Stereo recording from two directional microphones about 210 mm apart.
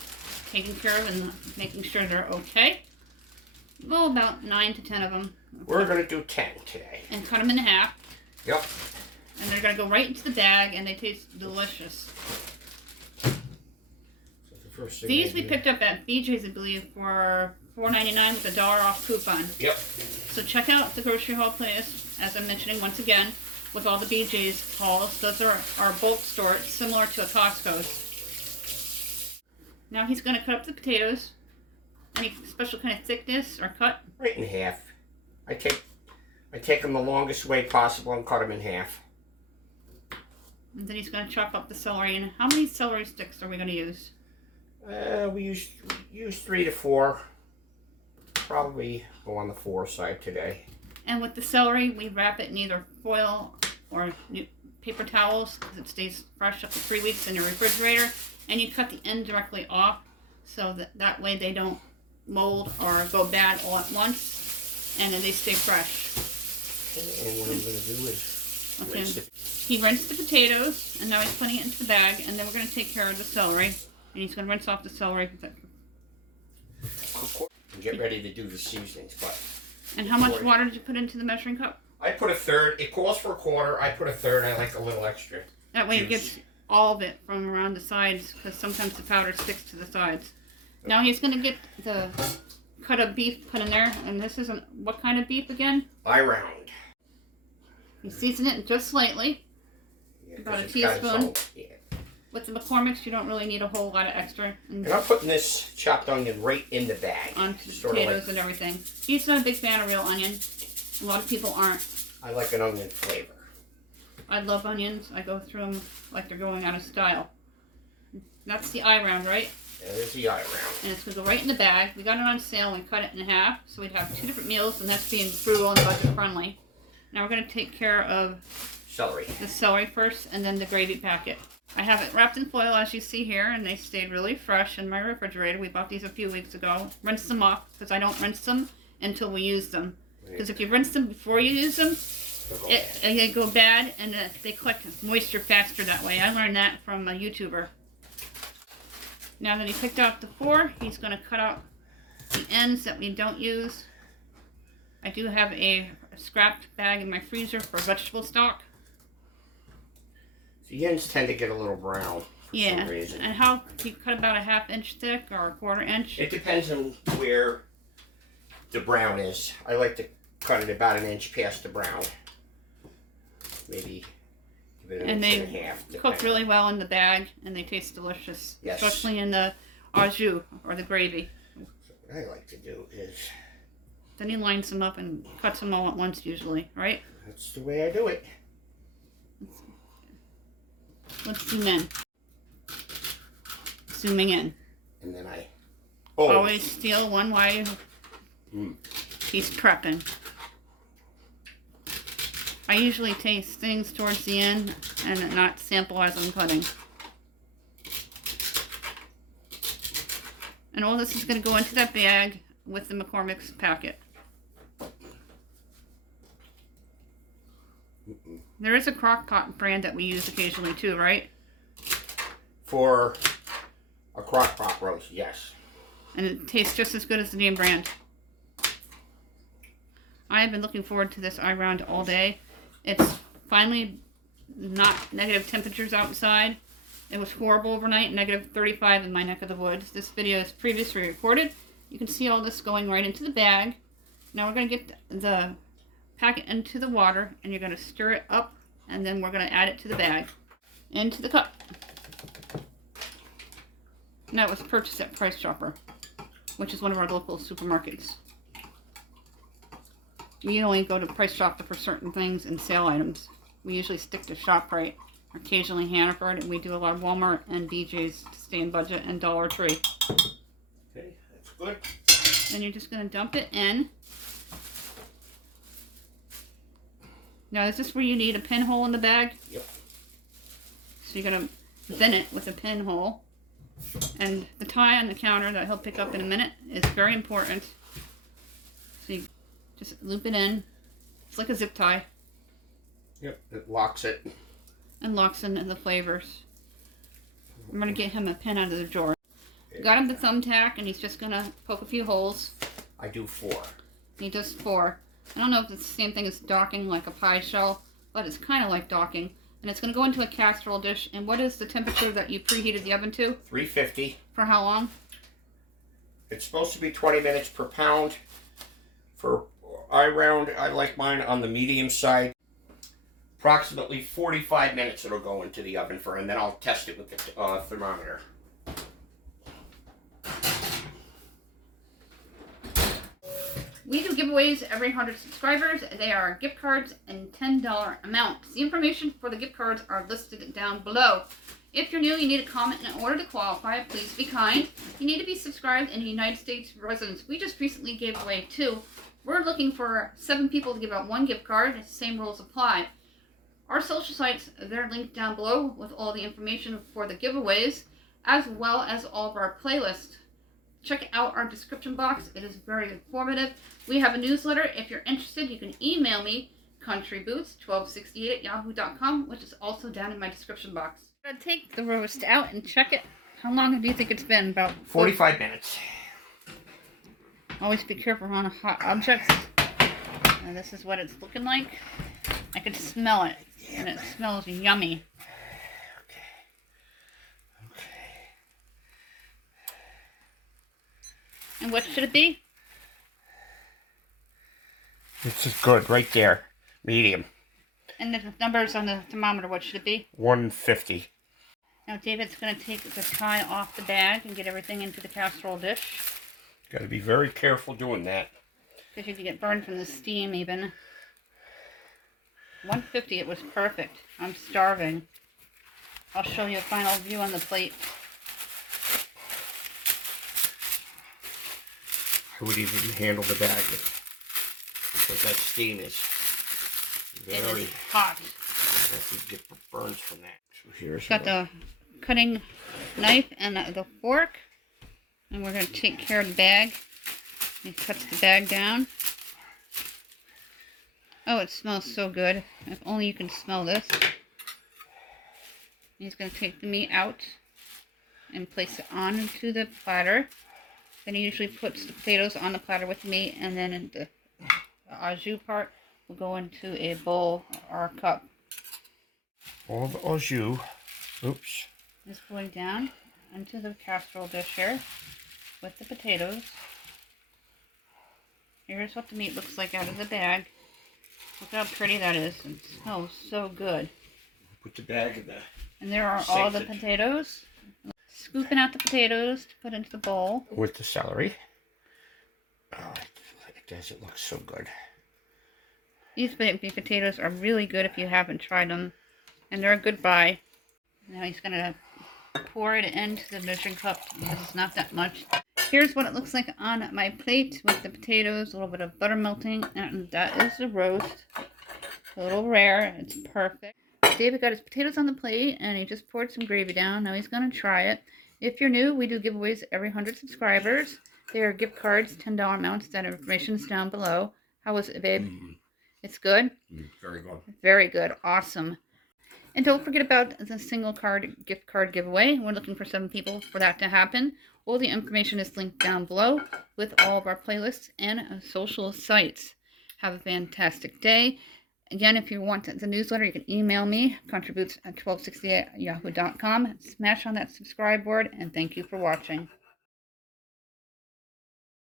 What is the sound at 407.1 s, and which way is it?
Speech, 35° left (ahead or behind).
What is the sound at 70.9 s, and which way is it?
Speech, 30° right (ahead or behind).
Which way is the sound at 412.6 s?
5° left (ahead or behind).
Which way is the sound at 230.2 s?
45° right (ahead or behind).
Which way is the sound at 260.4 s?
25° right (ahead or behind).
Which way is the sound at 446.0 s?
5° right (ahead or behind).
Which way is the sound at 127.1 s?
30° right (ahead or behind).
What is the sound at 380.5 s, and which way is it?
Speech, 15° right (ahead or behind).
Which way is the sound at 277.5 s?
30° right (ahead or behind).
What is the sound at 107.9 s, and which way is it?
Speech, 25° right (ahead or behind).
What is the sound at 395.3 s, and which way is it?
Speech, 20° left (ahead or behind).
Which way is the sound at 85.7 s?
40° right (ahead or behind).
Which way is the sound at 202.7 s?
40° right (ahead or behind).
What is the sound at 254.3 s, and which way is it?
Speech, 30° right (ahead or behind).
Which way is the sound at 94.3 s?
25° right (ahead or behind).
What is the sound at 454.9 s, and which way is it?
Speech, 5° right (ahead or behind).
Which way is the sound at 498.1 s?
Centre (ahead or behind).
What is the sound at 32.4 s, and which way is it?
Speech, 35° right (ahead or behind).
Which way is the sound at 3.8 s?
35° right (ahead or behind).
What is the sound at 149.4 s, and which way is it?
A woman's voice, 30° right (ahead or behind).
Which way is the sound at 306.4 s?
25° right (ahead or behind).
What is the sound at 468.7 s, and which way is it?
Speech, 5° left (ahead or behind).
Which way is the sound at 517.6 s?
20° right (ahead or behind).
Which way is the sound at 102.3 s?
25° right (ahead or behind).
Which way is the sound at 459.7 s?
5° right (ahead or behind).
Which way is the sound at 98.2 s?
15° right (ahead or behind).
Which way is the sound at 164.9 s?
35° right (ahead or behind).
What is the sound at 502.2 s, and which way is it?
Speech, 10° right (ahead or behind).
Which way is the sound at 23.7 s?
30° right (ahead or behind).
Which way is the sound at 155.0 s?
40° right (ahead or behind).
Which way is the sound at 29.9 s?
35° right (ahead or behind).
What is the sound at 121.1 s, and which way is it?
Speech, 25° right (ahead or behind).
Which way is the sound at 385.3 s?
10° left (ahead or behind).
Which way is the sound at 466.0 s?
10° left (ahead or behind).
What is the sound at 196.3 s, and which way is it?
Speech, 40° right (ahead or behind).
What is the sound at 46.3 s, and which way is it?
Speech, 10° right (ahead or behind).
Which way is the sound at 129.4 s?
30° right (ahead or behind).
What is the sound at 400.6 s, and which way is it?
Speech, 15° left (ahead or behind).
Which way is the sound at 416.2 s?
5° left (ahead or behind).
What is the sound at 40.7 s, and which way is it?
Speech, 35° right (ahead or behind).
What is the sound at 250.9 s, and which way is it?
Speech, 25° right (ahead or behind).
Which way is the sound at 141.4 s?
35° right (ahead or behind).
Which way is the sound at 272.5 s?
30° right (ahead or behind).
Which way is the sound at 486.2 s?
70° left (ahead or behind).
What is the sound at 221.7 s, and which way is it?
Typewriter, 10° right (ahead or behind).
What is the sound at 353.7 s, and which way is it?
A woman's voice, 5° right (ahead or behind).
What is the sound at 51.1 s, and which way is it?
Speech, 35° right (ahead or behind).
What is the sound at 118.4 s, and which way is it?
Speech, 25° right (ahead or behind).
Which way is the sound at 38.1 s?
15° right (ahead or behind).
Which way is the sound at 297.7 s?
30° right (ahead or behind).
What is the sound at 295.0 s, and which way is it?
Speech, 35° right (ahead or behind).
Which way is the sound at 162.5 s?
40° right (ahead or behind).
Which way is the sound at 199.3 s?
45° right (ahead or behind).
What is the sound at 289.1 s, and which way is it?
Speech, 30° right (ahead or behind).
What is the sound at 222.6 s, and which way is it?
Speech, 20° right (ahead or behind).